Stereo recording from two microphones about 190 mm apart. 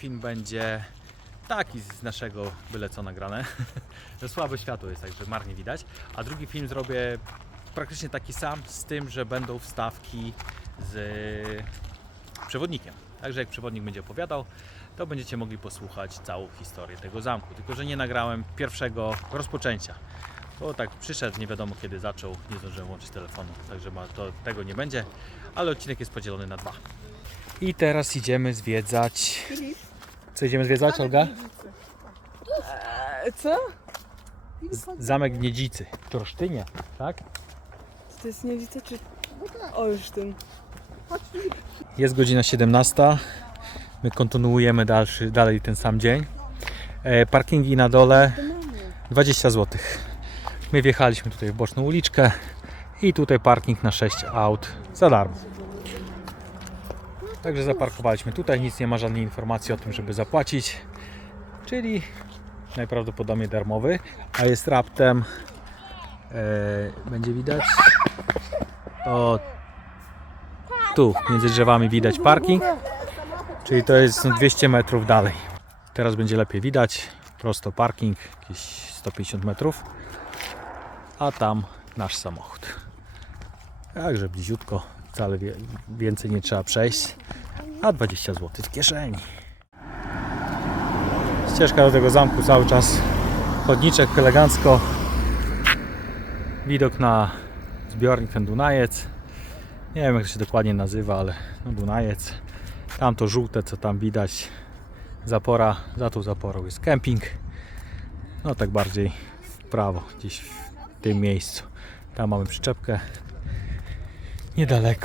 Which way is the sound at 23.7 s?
5° left (ahead or behind).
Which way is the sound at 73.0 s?
10° right (ahead or behind).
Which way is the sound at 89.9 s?
10° left (ahead or behind).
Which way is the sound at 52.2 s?
15° right (ahead or behind).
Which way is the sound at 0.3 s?
Centre (ahead or behind).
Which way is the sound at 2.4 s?
15° left (ahead or behind).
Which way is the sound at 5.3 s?
5° left (ahead or behind).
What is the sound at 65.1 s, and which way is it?
Speech, 15° left (ahead or behind).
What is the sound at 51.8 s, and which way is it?
Speech, 35° right (ahead or behind).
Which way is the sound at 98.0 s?
10° right (ahead or behind).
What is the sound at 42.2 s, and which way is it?
Speech, 25° right (ahead or behind).